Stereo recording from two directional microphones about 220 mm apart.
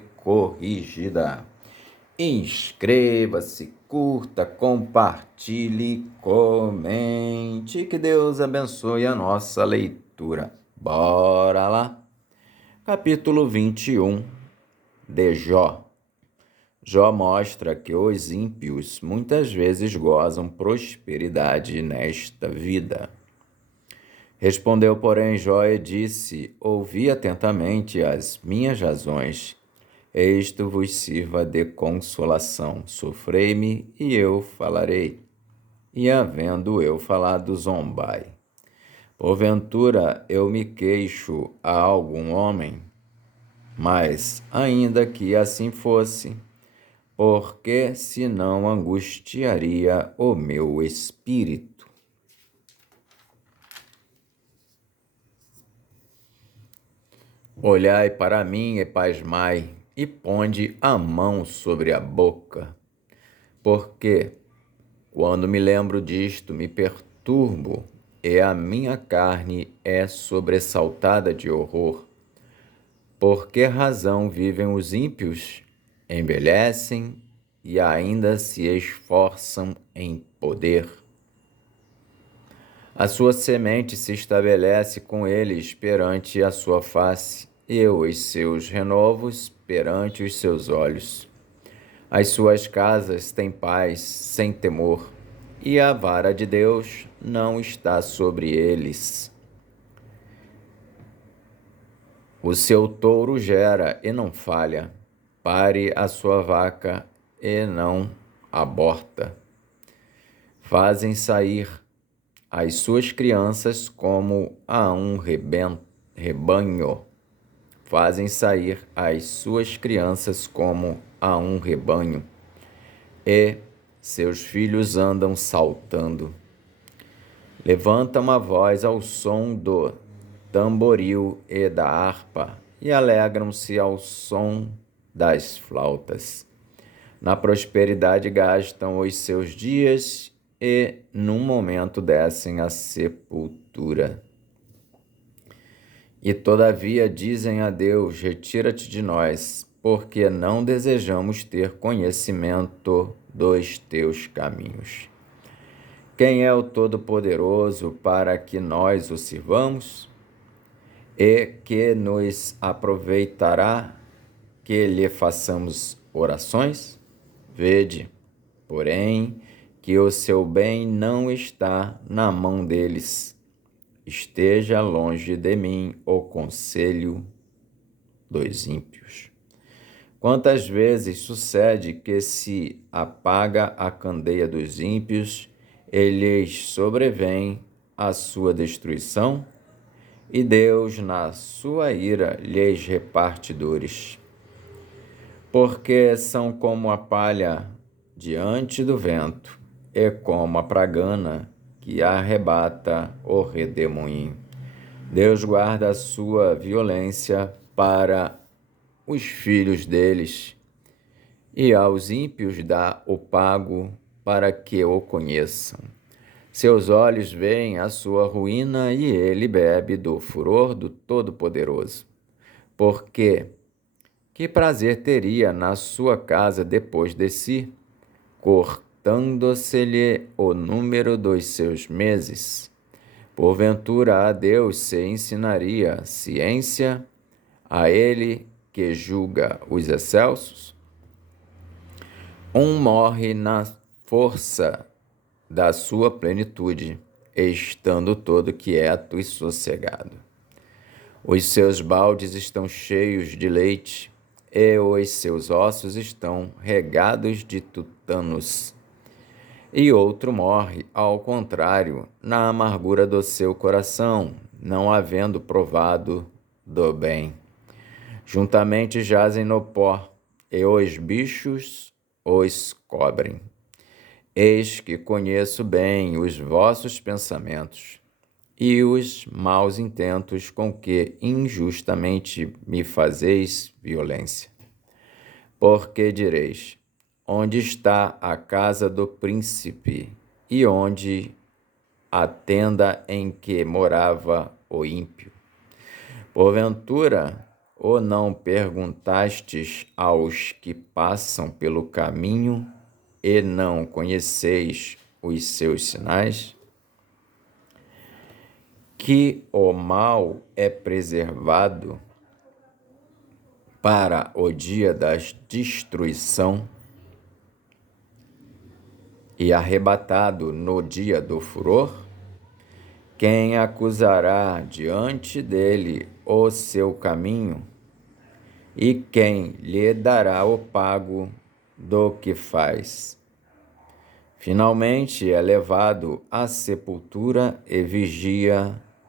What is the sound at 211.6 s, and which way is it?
Speech, 40° right (ahead or behind).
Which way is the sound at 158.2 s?
35° right (ahead or behind).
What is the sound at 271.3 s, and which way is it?
Speech, 40° right (ahead or behind).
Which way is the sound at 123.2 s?
35° right (ahead or behind).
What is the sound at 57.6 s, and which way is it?
Speech, 40° right (ahead or behind).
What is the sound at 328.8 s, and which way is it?
Speech, 30° right (ahead or behind).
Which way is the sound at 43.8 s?
30° right (ahead or behind).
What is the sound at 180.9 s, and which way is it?
Speech, 35° right (ahead or behind).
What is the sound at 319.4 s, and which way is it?
Speech, 30° right (ahead or behind).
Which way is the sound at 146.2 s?
40° right (ahead or behind).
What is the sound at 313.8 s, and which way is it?
Speech, 30° right (ahead or behind).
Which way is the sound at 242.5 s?
40° right (ahead or behind).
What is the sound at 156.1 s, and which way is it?
Speech, 35° right (ahead or behind).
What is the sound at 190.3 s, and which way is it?
Speech, 30° right (ahead or behind).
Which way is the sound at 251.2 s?
40° right (ahead or behind).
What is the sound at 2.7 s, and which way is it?
Speech, 5° left (ahead or behind).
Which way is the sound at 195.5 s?
35° right (ahead or behind).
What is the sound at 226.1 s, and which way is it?
Speech, 35° right (ahead or behind).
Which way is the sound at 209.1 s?
45° right (ahead or behind).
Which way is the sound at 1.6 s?
30° right (ahead or behind).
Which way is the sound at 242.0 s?
35° right (ahead or behind).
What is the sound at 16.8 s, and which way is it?
Speech, 35° right (ahead or behind).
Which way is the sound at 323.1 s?
30° right (ahead or behind).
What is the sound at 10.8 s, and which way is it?
Speech, 25° right (ahead or behind).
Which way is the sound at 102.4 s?
40° right (ahead or behind).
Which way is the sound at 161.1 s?
35° right (ahead or behind).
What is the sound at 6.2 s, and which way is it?
Speech, 25° right (ahead or behind).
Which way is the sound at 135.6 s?
35° right (ahead or behind).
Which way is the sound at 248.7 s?
35° right (ahead or behind).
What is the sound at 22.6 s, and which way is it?
Speech, 35° right (ahead or behind).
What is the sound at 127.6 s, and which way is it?
Speech, 40° right (ahead or behind).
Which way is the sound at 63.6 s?
45° right (ahead or behind).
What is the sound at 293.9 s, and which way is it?
Speech, 30° right (ahead or behind).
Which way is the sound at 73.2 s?
45° right (ahead or behind).